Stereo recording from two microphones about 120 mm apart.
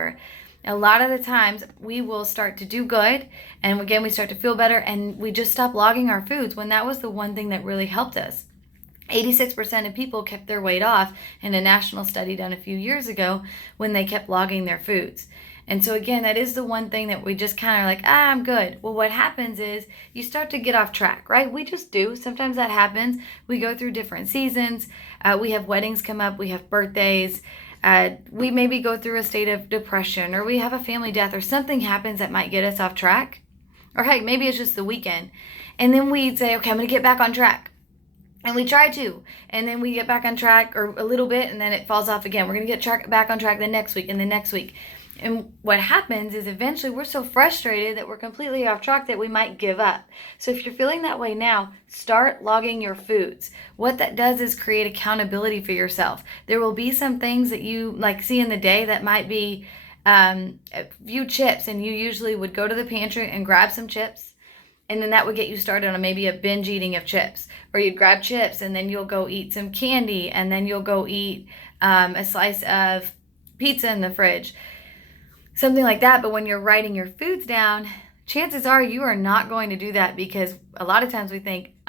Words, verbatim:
A lot of the times we will start to do good, and again we start to feel better, and we just stop logging our foods when that was the one thing that really helped us. eighty-six percent of people kept their weight off in a national study done a few years ago when they kept logging their foods. And so again, that is the one thing that we just kind of like, ah, I'm good. Well, what happens is you start to get off track, right? We just do. Sometimes that happens. We go through different seasons. Uh, we have weddings come up. We have birthdays. Uh, we maybe go through a state of depression, or we have a family death, or something happens that might get us off track. Or heck, maybe it's just the weekend. And then we say, okay, I'm going to get back on track. And we try to, and then we get back on track or a little bit, and then it falls off again. We're going to get track, back on track the next week and the next week. And what happens is eventually we're so frustrated that we're completely off track that we might give up. So if you're feeling that way now, start logging your foods. What that does is create accountability for yourself. There will be some things that you like see in the day that might be um, a few chips, and you usually would go to the pantry and grab some chips. And then that would get you started on maybe a binge eating of chips. Or you'd grab chips and then you'll go eat some candy, and then you'll go eat um, a slice of pizza in the fridge. Something like that. But when you're writing your foods down, chances are you are not going to do that, because a lot of times we think,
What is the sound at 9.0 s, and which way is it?
A woman's voice, 55° left (ahead or behind).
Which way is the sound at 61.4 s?
55° left (ahead or behind).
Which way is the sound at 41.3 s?
55° left (ahead or behind).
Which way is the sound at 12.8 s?
55° left (ahead or behind).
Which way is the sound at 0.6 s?
50° left (ahead or behind).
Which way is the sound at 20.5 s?
55° left (ahead or behind).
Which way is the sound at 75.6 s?
55° left (ahead or behind).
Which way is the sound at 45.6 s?
55° left (ahead or behind).